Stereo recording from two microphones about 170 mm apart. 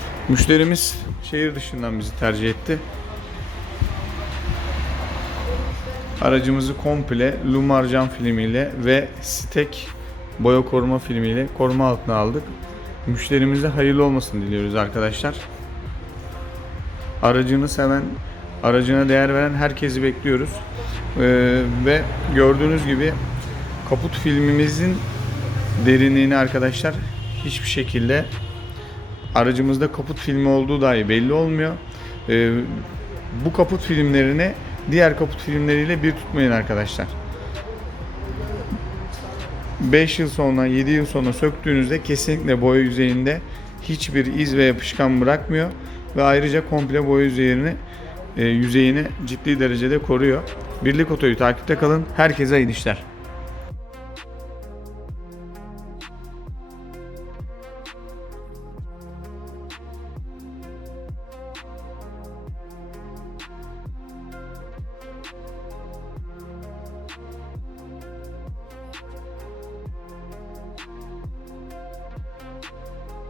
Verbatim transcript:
Müşterimiz şehir dışından bizi tercih etti. Aracımızı komple lumar cam filmiyle ve stek boya koruma filmiyle koruma altına aldık. Müşterimize hayırlı olmasını diliyoruz arkadaşlar. Aracını seven, aracına değer veren herkesi bekliyoruz. Ee, ve gördüğünüz gibi kaput filmimizin derinliğini arkadaşlar hiçbir şekilde aracımızda kaput filmi olduğu dahi belli olmuyor. Ee, bu kaput filmlerini diğer kaput filmleriyle bir tutmayın arkadaşlar. beş yıl sonra, yedi yıl sonra söktüğünüzde kesinlikle boya yüzeyinde hiçbir iz ve yapışkan bırakmıyor ve ayrıca komple boya yüzeyini e, yüzeyini ciddi derecede koruyor. Birlik Oto'yu takipte kalın. Herkese hayırlı işler.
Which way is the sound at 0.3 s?
30° left (ahead or behind).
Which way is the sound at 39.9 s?
Centre (ahead or behind).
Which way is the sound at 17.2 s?
10° left (ahead or behind).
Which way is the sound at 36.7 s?
Centre (ahead or behind).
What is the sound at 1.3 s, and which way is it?
Speech, 10° left (ahead or behind).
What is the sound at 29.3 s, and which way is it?
Speech, centre (ahead or behind).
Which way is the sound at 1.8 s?
Centre (ahead or behind).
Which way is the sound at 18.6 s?
5° left (ahead or behind).